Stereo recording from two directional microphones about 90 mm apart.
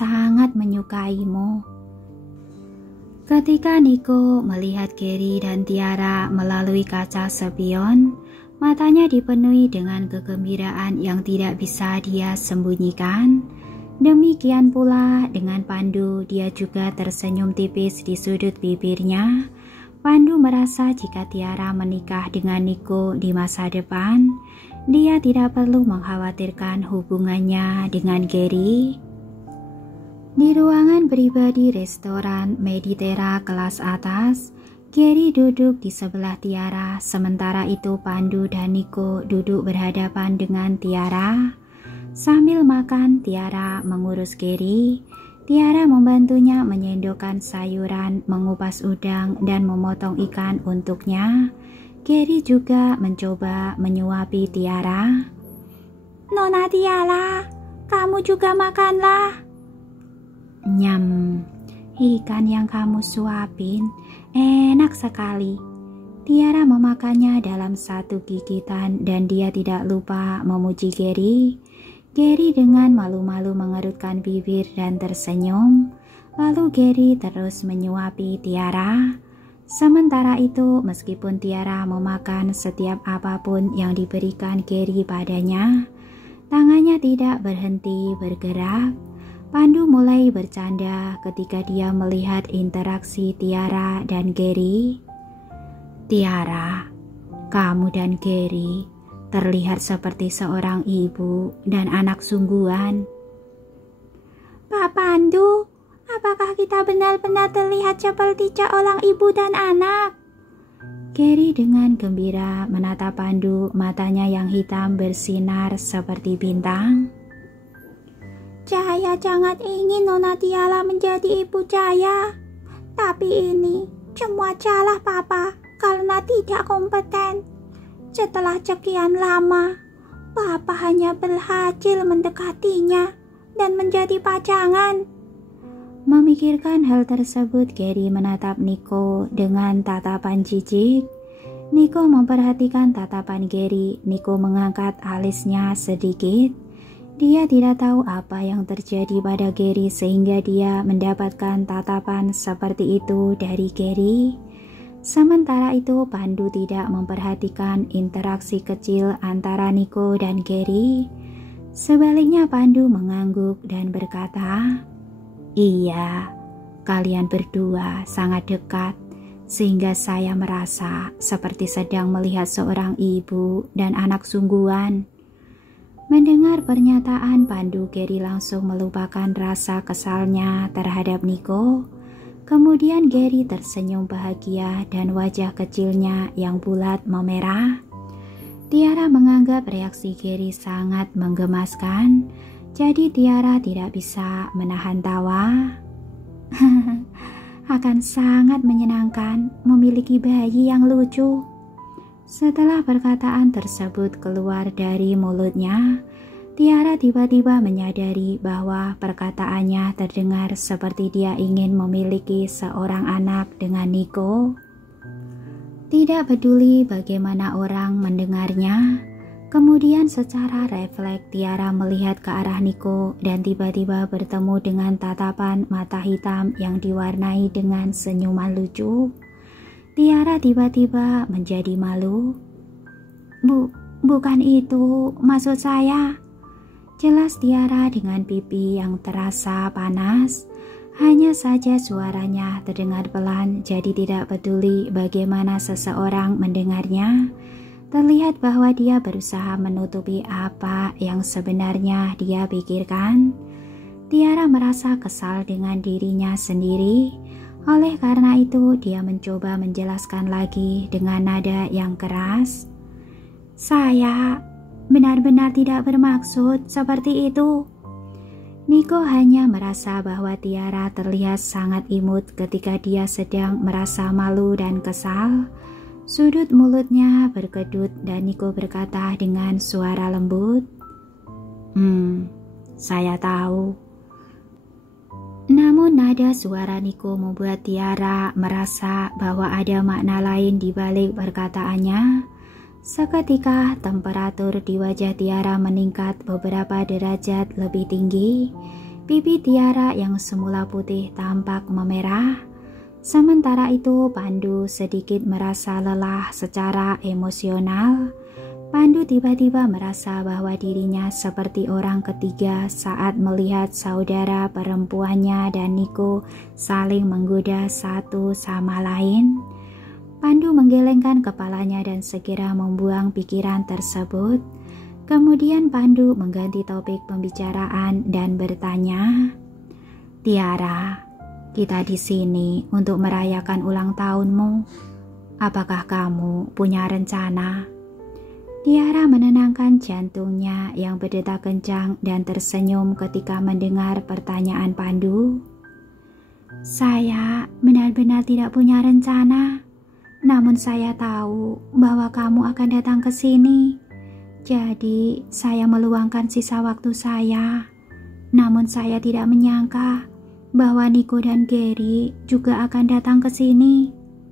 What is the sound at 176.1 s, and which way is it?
A woman's voice, 30° right (ahead or behind).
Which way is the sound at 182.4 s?
30° right (ahead or behind).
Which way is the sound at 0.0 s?
30° right (ahead or behind).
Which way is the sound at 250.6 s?
35° right (ahead or behind).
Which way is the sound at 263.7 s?
20° right (ahead or behind).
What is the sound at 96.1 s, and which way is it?
Music, 20° right (ahead or behind).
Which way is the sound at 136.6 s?
30° right (ahead or behind).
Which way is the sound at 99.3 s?
30° right (ahead or behind).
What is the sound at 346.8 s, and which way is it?
A woman's voice, 20° right (ahead or behind).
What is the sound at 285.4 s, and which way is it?
A woman's voice, 20° right (ahead or behind).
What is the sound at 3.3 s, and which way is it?
Speech, 20° right (ahead or behind).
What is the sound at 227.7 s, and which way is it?
Speech, 30° right (ahead or behind).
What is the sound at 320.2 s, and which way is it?
Speech, 35° right (ahead or behind).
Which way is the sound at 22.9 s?
25° right (ahead or behind).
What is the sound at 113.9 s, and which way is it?
Speech, 30° right (ahead or behind).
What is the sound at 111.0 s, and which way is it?
Music, 30° right (ahead or behind).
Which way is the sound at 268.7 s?
30° right (ahead or behind).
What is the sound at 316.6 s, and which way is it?
A woman's voice, 20° right (ahead or behind).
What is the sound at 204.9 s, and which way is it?
Speech, 30° right (ahead or behind).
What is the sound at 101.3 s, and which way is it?
Music, 25° right (ahead or behind).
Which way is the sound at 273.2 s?
30° right (ahead or behind).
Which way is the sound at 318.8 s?
25° right (ahead or behind).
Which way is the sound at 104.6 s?
30° right (ahead or behind).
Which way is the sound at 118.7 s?
35° right (ahead or behind).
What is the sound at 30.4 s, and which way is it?
A woman's voice, 30° right (ahead or behind).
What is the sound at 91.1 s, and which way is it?
Speech, 30° right (ahead or behind).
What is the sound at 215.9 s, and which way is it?
Speech, 35° right (ahead or behind).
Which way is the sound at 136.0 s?
30° right (ahead or behind).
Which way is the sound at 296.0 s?
30° right (ahead or behind).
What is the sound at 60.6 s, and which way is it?
Speech, 25° right (ahead or behind).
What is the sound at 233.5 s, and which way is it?
Speech, 20° right (ahead or behind).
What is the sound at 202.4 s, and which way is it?
Speech, 30° right (ahead or behind).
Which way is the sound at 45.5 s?
25° right (ahead or behind).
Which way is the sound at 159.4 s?
30° right (ahead or behind).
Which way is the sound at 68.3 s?
35° right (ahead or behind).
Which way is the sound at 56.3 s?
25° right (ahead or behind).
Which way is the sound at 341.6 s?
35° right (ahead or behind).